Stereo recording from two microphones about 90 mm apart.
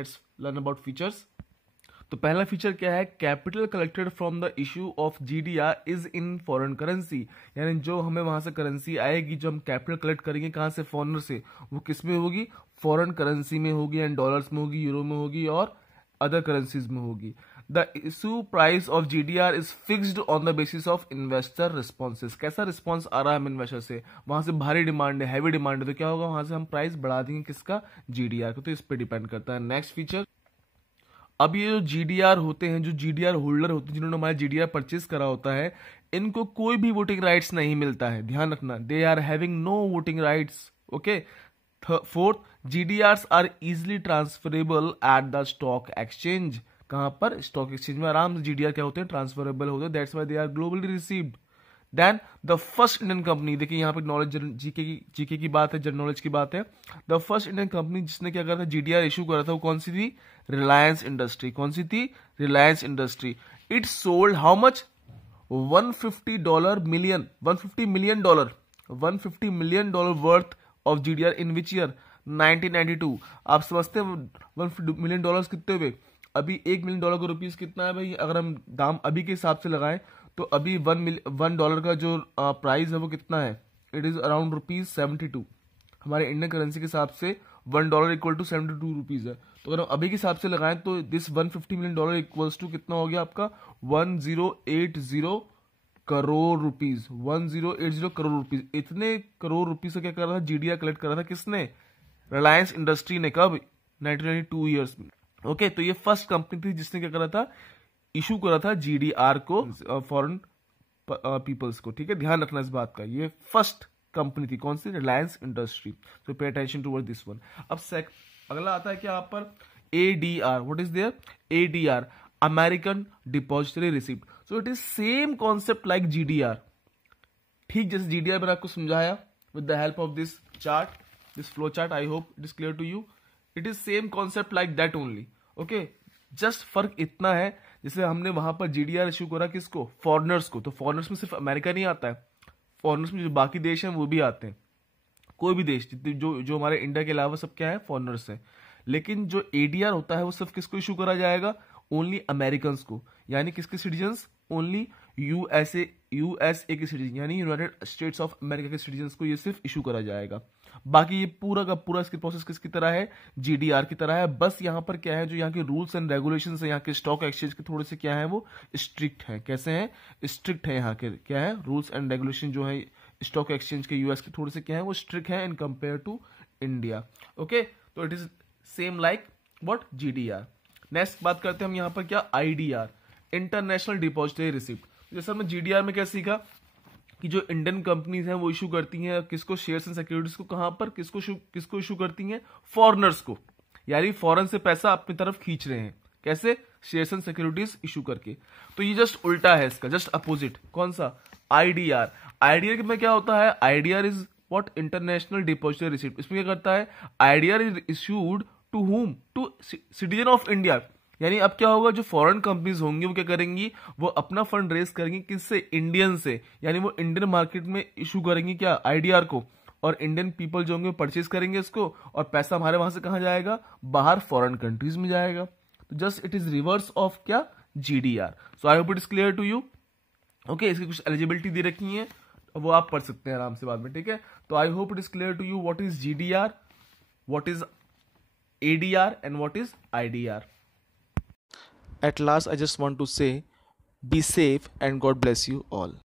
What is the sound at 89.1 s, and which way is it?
Speech, 75° left (ahead or behind).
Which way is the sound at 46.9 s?
20° left (ahead or behind).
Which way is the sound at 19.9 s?
45° left (ahead or behind).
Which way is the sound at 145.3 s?
25° right (ahead or behind).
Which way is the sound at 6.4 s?
15° left (ahead or behind).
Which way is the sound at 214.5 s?
15° left (ahead or behind).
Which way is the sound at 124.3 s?
40° left (ahead or behind).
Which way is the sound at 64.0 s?
30° left (ahead or behind).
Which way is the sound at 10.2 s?
10° left (ahead or behind).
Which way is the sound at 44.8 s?
5° left (ahead or behind).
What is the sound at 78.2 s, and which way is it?
Speech, 45° left (ahead or behind).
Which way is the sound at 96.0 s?
45° left (ahead or behind).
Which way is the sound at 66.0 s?
35° left (ahead or behind).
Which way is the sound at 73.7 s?
35° left (ahead or behind).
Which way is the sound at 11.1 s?
35° left (ahead or behind).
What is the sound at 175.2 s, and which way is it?
Speech, 20° left (ahead or behind).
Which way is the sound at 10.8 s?
25° left (ahead or behind).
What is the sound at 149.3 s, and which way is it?
Speech, 20° left (ahead or behind).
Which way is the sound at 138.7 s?
25° left (ahead or behind).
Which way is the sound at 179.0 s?
5° left (ahead or behind).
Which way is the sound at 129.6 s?
30° left (ahead or behind).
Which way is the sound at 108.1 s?
10° left (ahead or behind).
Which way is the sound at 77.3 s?
70° left (ahead or behind).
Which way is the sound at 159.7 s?
15° left (ahead or behind).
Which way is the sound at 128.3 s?
45° left (ahead or behind).